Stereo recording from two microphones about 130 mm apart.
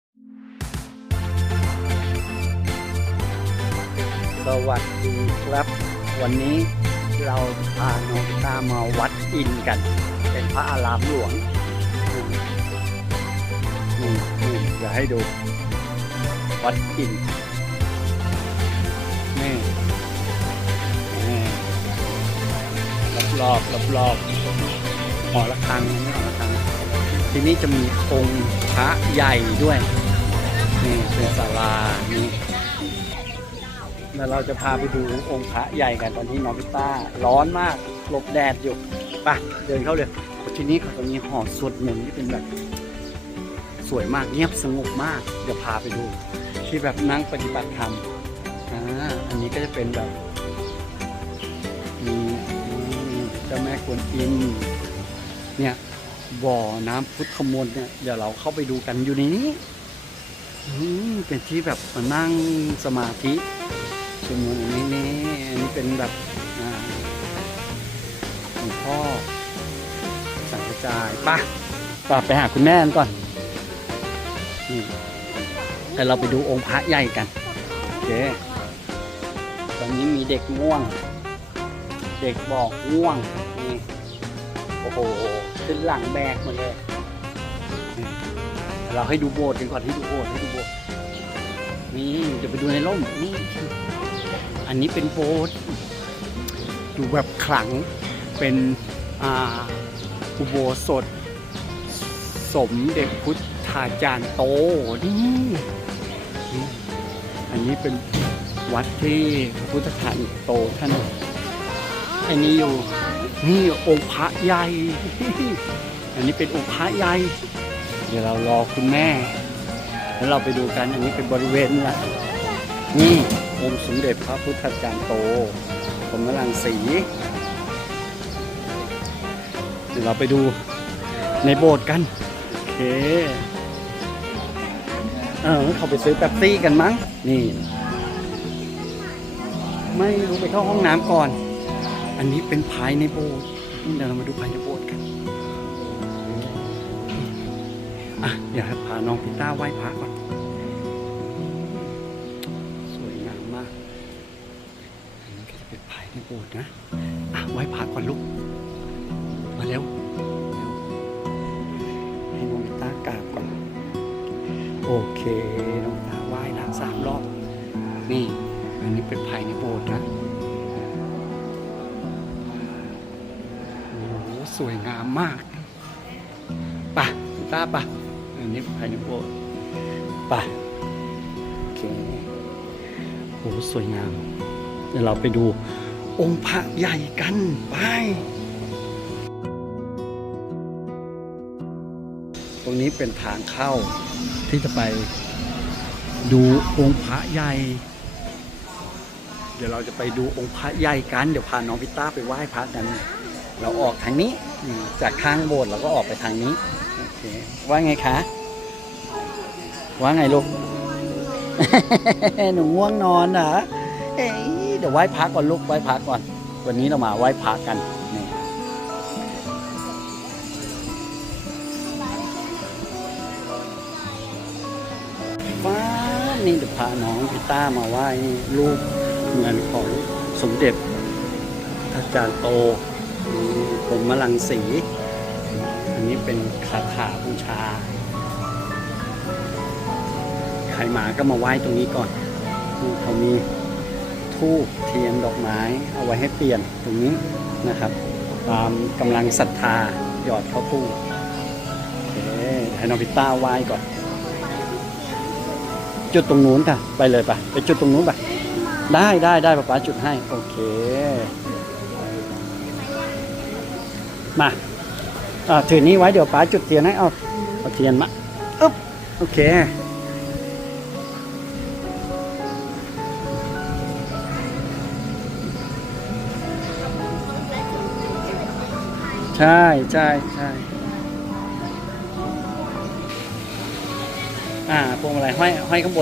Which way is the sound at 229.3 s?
10° right (ahead or behind).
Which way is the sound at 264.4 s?
10° right (ahead or behind).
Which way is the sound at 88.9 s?
Centre (ahead or behind).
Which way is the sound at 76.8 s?
10° right (ahead or behind).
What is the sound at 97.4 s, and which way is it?
Speech, 10° right (ahead or behind).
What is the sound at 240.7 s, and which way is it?
Speech, centre (ahead or behind).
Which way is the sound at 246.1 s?
25° right (ahead or behind).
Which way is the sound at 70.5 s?
Centre (ahead or behind).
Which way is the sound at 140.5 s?
Centre (ahead or behind).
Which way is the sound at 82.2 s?
Centre (ahead or behind).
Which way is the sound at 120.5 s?
Centre (ahead or behind).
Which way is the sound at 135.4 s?
15° right (ahead or behind).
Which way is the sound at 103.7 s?
10° right (ahead or behind).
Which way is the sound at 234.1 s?
Centre (ahead or behind).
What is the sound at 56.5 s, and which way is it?
Speech, 25° left (ahead or behind).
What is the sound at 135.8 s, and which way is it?
Speech, centre (ahead or behind).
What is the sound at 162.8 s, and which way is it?
Music, 5° left (ahead or behind).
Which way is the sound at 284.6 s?
5° left (ahead or behind).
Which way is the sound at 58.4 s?
10° right (ahead or behind).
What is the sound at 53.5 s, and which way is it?
Speech, centre (ahead or behind).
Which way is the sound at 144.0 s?
5° left (ahead or behind).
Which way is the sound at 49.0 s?
Centre (ahead or behind).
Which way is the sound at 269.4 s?
15° right (ahead or behind).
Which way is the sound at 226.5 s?
Centre (ahead or behind).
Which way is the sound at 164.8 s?
Centre (ahead or behind).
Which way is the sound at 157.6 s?
Centre (ahead or behind).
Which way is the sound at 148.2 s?
5° right (ahead or behind).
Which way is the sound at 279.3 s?
15° right (ahead or behind).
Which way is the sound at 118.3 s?
5° left (ahead or behind).